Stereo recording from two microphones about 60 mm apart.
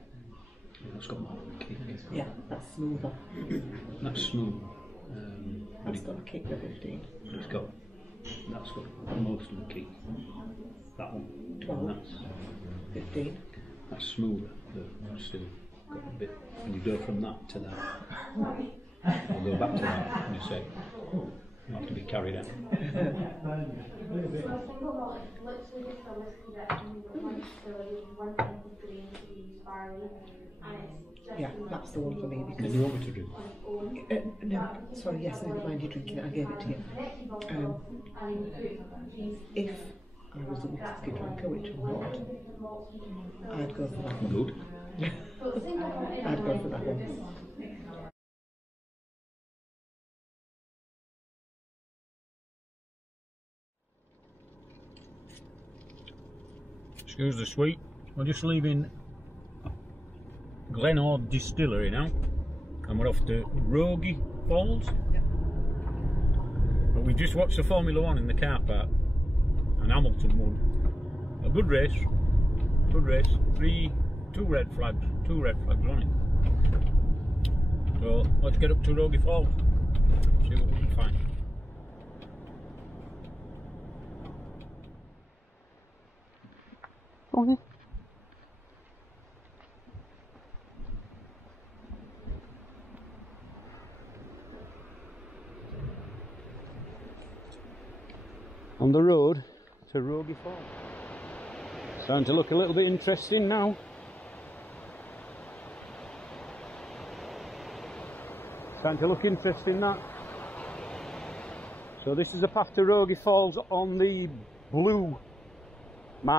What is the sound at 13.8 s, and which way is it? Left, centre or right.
A man's voice, left.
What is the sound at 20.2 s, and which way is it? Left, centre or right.
Speech, centre.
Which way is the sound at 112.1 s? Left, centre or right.
Left.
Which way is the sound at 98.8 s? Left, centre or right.
Left.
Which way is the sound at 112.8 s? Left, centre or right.
Left.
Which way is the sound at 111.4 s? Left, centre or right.
Left.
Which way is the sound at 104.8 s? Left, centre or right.
Left.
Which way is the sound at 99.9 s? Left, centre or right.
Left.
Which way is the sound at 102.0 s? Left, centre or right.
Left.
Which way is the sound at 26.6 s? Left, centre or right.
Centre.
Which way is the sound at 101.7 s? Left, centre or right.
Centre.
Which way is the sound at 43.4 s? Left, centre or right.
Centre.